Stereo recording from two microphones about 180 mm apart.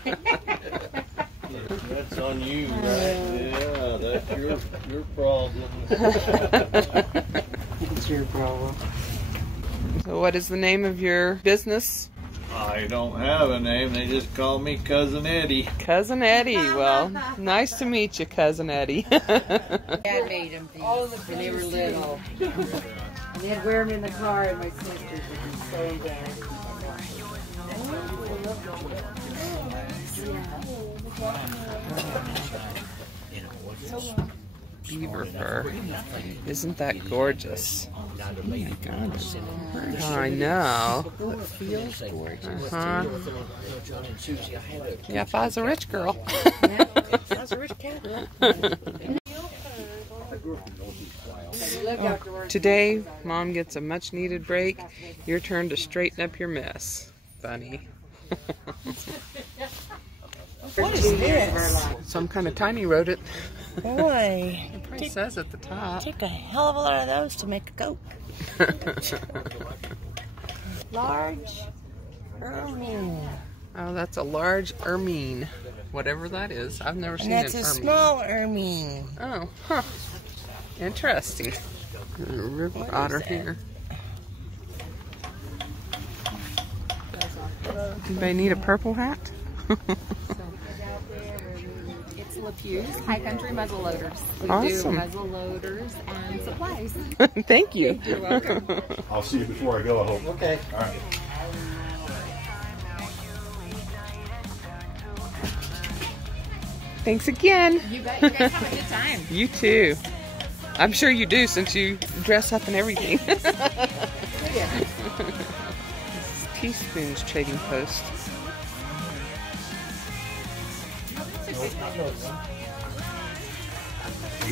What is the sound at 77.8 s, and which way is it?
Speech, 55° right (ahead or behind).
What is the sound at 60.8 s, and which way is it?
Speech, 40° right (ahead or behind).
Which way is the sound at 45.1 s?
Centre (ahead or behind).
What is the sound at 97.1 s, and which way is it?
Speech, 15° right (ahead or behind).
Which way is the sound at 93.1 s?
10° right (ahead or behind).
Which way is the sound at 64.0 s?
50° right (ahead or behind).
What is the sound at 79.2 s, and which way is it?
Speech, centre (ahead or behind).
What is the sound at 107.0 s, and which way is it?
A woman's voice, 5° right (ahead or behind).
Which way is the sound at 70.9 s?
30° right (ahead or behind).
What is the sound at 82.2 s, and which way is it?
Speech, 20° right (ahead or behind).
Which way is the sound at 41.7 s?
50° left (ahead or behind).